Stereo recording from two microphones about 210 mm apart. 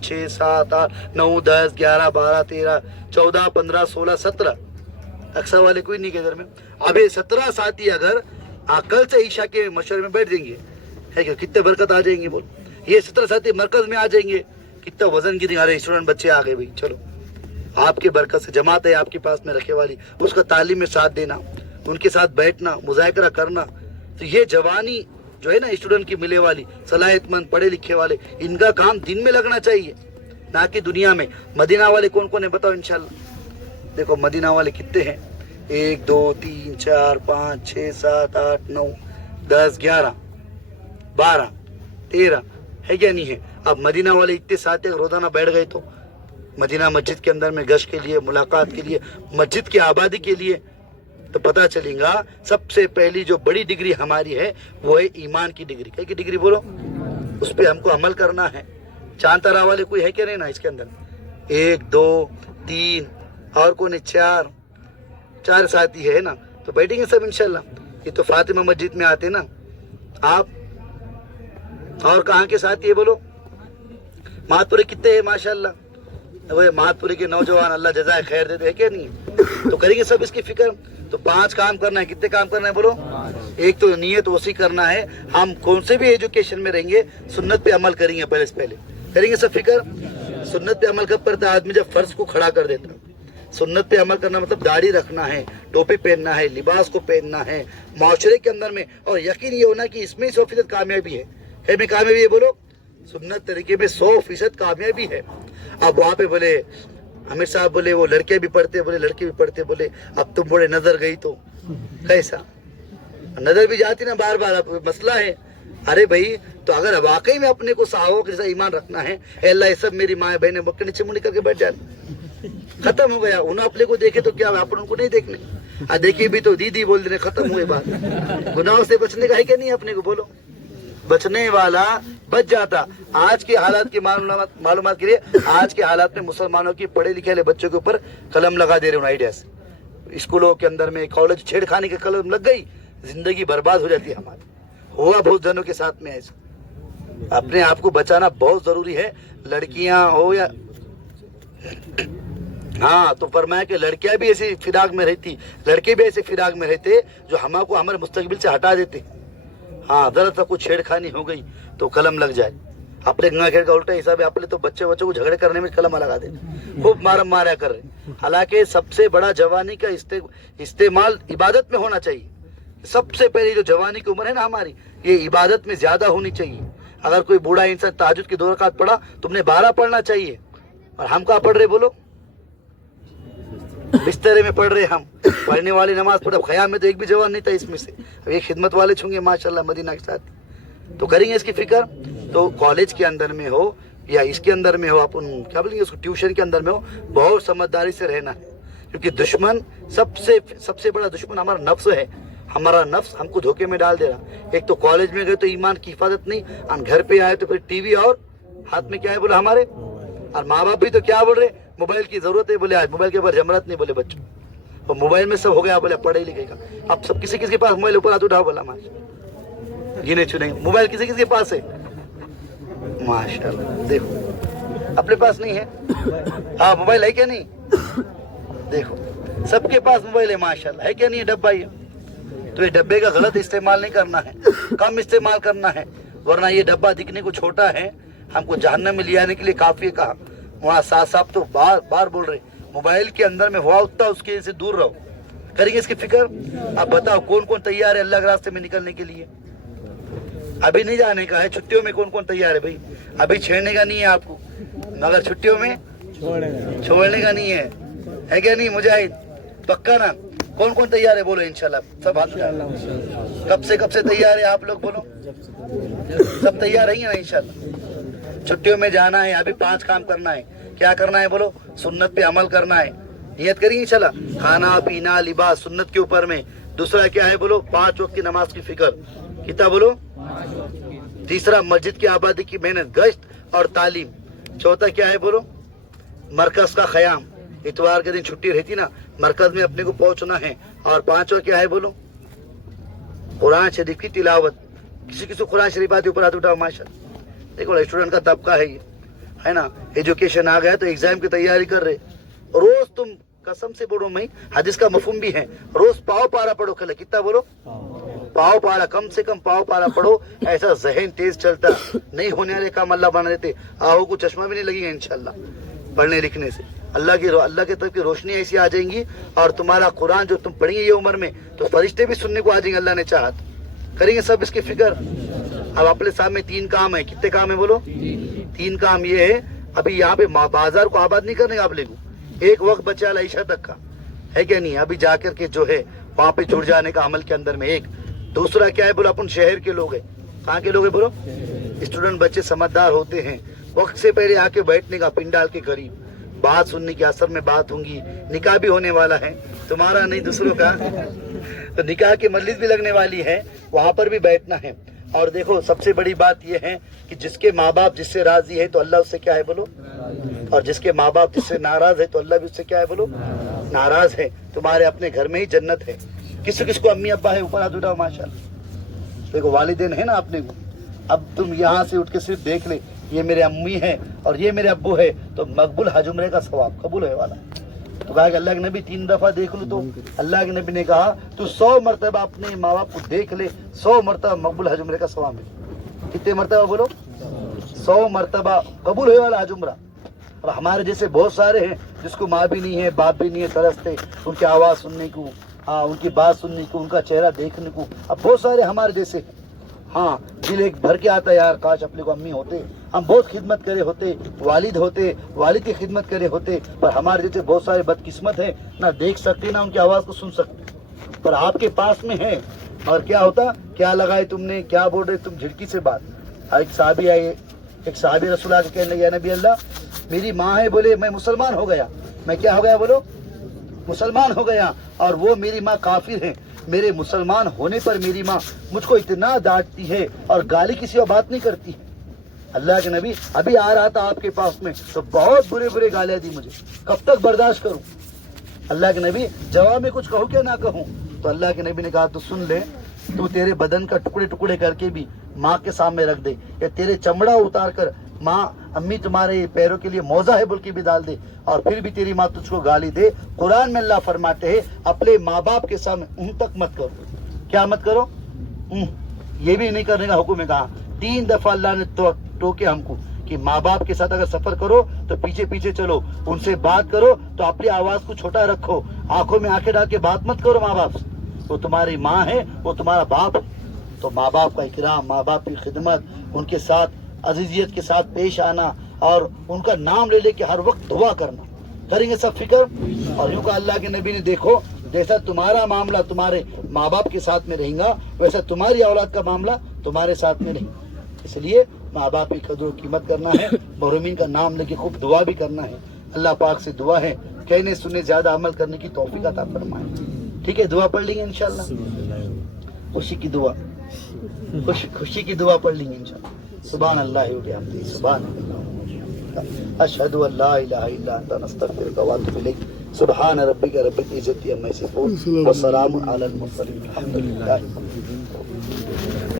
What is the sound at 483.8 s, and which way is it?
A man's voice, 30° right (ahead or behind).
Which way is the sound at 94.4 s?
55° right (ahead or behind).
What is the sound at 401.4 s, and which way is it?
Speech, 25° right (ahead or behind).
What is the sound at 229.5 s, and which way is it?
A man's voice, 50° right (ahead or behind).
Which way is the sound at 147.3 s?
55° right (ahead or behind).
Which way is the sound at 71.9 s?
55° right (ahead or behind).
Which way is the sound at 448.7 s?
30° right (ahead or behind).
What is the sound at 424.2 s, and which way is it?
A man's voice, 40° right (ahead or behind).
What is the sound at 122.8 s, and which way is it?
A man's voice, 55° right (ahead or behind).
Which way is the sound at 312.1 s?
50° right (ahead or behind).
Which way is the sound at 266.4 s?
50° right (ahead or behind).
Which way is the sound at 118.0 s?
55° right (ahead or behind).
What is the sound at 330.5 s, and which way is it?
A man's voice, 50° right (ahead or behind).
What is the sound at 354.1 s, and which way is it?
A man's voice, 45° right (ahead or behind).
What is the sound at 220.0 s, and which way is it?
A man's voice, 55° right (ahead or behind).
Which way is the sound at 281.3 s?
50° right (ahead or behind).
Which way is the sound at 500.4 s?
30° right (ahead or behind).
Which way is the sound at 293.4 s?
50° right (ahead or behind).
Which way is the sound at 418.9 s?
20° right (ahead or behind).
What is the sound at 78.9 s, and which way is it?
Throat clearing, centre (ahead or behind).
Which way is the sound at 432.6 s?
20° right (ahead or behind).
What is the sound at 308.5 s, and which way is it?
Speech, 50° right (ahead or behind).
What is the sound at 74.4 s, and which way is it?
A man's voice, 55° right (ahead or behind).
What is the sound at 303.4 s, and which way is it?
A man's voice, 50° right (ahead or behind).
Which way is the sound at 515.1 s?
5° right (ahead or behind).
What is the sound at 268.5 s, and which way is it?
A man's voice, 50° right (ahead or behind).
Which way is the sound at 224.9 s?
55° right (ahead or behind).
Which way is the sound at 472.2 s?
30° right (ahead or behind).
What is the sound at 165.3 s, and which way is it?
Speech, 50° right (ahead or behind).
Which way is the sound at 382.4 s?
25° right (ahead or behind).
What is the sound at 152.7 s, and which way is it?
A man's voice, 50° right (ahead or behind).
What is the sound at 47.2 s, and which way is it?
A man's voice, 55° right (ahead or behind).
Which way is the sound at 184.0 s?
55° right (ahead or behind).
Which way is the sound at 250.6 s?
50° right (ahead or behind).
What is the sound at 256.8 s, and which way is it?
A man's voice, 50° right (ahead or behind).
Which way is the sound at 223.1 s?
50° right (ahead or behind).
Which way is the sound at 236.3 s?
50° right (ahead or behind).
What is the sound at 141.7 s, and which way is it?
A man's voice, 55° right (ahead or behind).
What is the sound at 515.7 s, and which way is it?
A man's voice, 35° right (ahead or behind).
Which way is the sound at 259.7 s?
50° right (ahead or behind).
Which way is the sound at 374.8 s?
30° right (ahead or behind).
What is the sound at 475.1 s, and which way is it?
A man's voice, 30° right (ahead or behind).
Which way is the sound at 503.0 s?
35° right (ahead or behind).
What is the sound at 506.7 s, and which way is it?
A man's voice, 30° right (ahead or behind).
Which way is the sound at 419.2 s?
35° right (ahead or behind).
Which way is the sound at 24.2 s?
55° right (ahead or behind).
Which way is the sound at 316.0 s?
55° right (ahead or behind).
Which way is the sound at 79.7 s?
50° right (ahead or behind).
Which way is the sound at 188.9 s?
55° right (ahead or behind).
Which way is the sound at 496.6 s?
30° right (ahead or behind).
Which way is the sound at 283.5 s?
50° right (ahead or behind).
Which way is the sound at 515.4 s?
20° right (ahead or behind).